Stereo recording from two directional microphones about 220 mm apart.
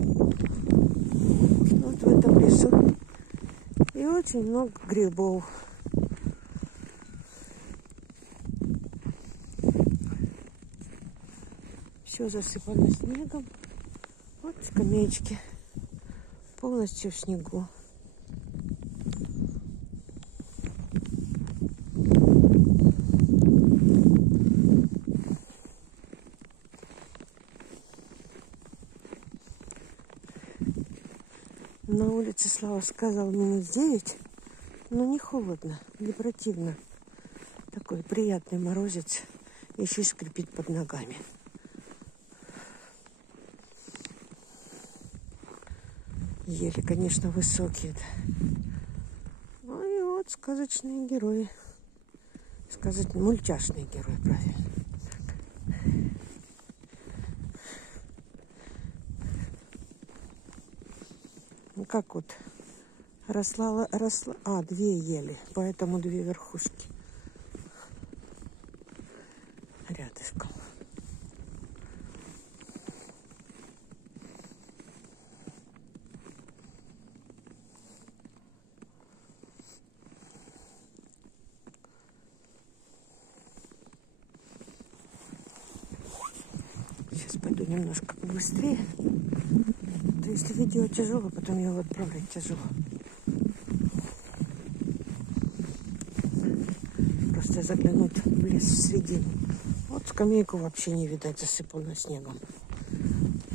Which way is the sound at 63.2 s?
10° left (ahead or behind).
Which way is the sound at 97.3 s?
10° left (ahead or behind).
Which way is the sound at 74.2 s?
50° right (ahead or behind).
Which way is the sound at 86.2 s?
30° right (ahead or behind).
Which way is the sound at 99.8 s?
15° left (ahead or behind).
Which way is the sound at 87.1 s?
5° left (ahead or behind).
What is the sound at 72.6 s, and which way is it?
Clip-clop, 45° right (ahead or behind).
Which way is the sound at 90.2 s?
10° left (ahead or behind).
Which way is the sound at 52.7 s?
5° left (ahead or behind).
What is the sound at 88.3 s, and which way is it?
Speech, 10° left (ahead or behind).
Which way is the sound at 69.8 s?
10° left (ahead or behind).